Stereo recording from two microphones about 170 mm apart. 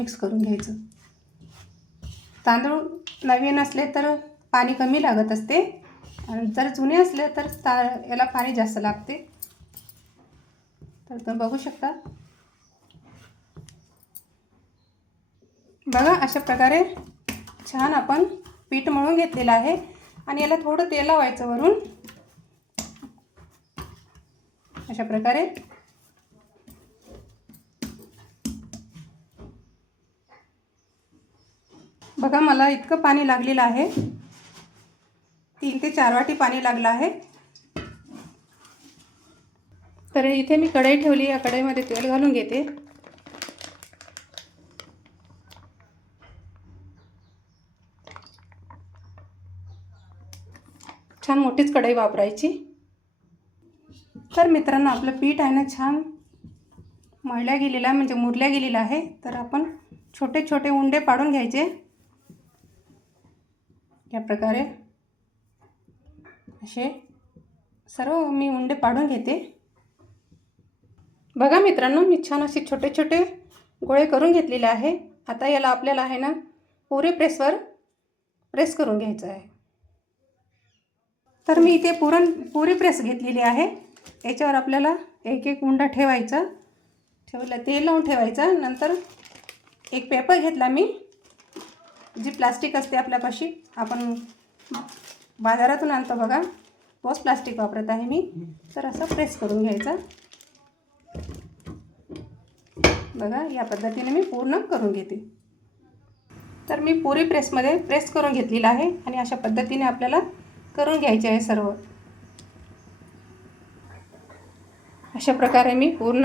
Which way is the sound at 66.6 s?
25° left (ahead or behind).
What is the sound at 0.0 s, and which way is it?
A woman's voice, 20° left (ahead or behind).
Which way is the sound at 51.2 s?
Centre (ahead or behind).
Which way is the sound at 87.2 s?
25° left (ahead or behind).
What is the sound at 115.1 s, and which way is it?
Speech, centre (ahead or behind).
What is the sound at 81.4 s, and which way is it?
A woman's voice, 15° left (ahead or behind).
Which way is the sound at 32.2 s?
20° left (ahead or behind).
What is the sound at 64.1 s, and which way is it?
A woman's voice, 20° left (ahead or behind).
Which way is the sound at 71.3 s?
5° left (ahead or behind).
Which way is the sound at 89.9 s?
30° left (ahead or behind).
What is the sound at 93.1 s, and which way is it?
Speech, 25° left (ahead or behind).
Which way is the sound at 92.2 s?
25° left (ahead or behind).